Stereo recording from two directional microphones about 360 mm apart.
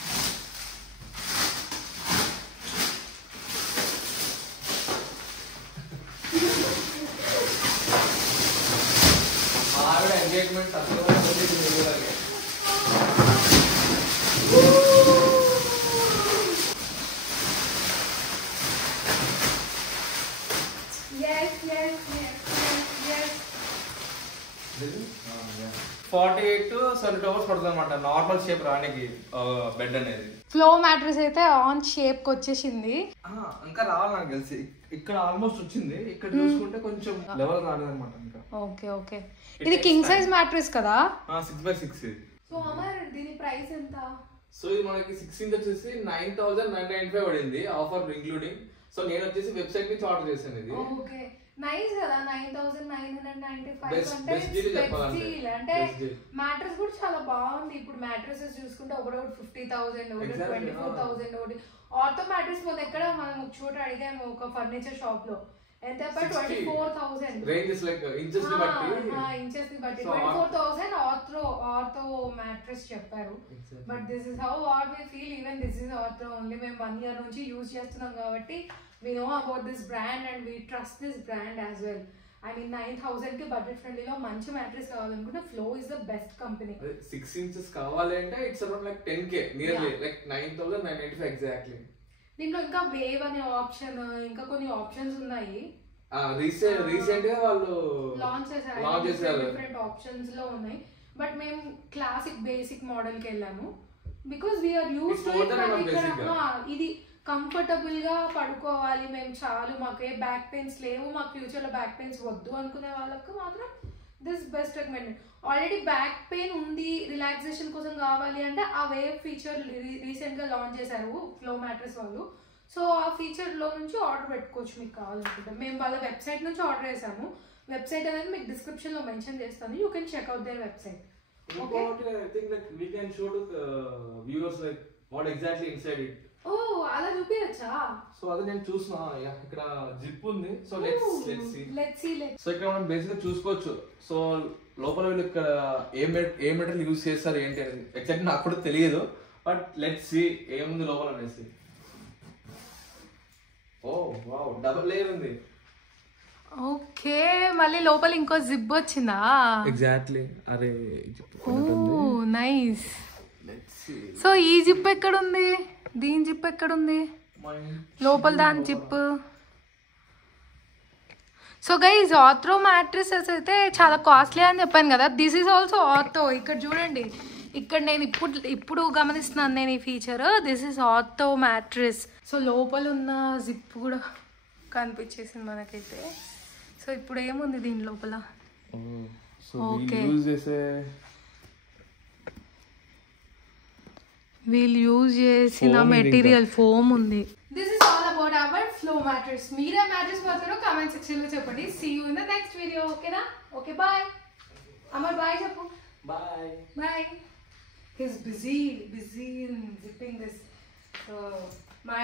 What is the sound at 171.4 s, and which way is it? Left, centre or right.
A woman's voice, centre.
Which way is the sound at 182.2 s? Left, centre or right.
Centre.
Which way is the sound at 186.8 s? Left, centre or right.
Centre.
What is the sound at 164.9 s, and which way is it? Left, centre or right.
A woman's voice, centre.